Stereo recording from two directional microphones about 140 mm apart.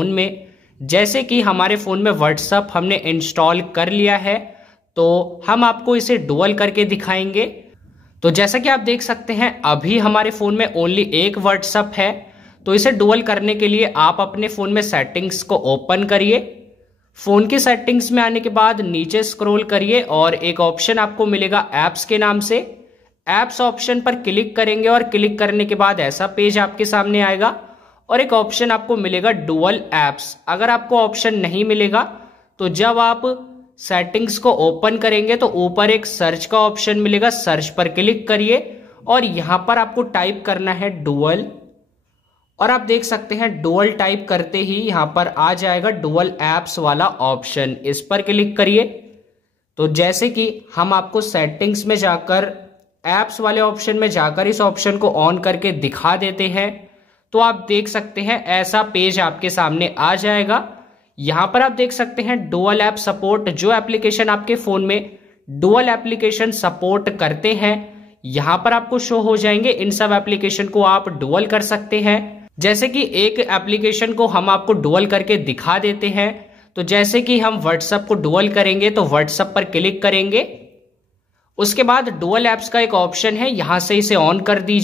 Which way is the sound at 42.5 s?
20° left (ahead or behind).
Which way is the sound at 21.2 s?
10° left (ahead or behind).